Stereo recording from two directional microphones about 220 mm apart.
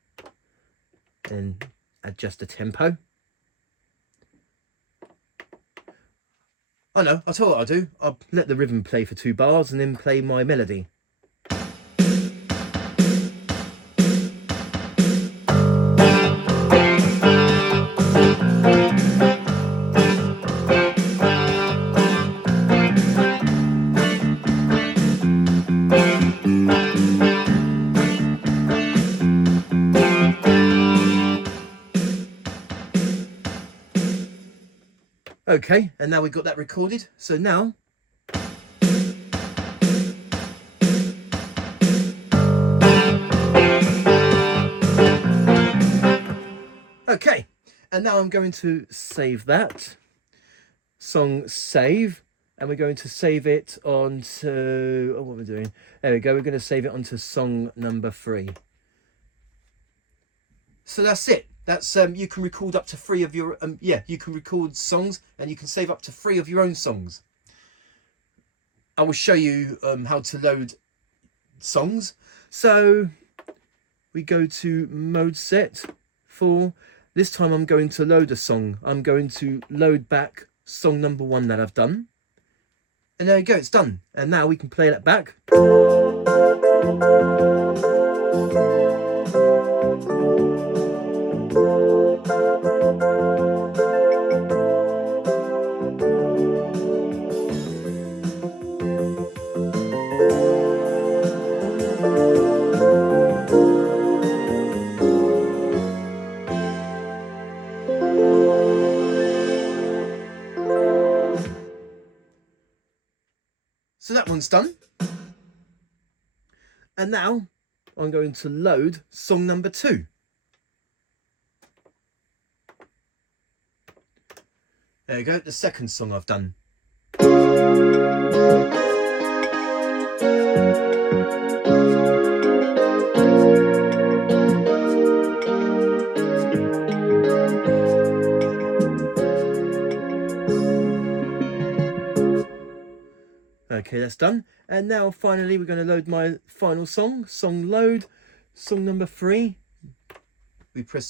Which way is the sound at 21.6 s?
Centre (ahead or behind).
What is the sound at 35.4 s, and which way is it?
Speech, 50° right (ahead or behind).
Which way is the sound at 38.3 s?
Centre (ahead or behind).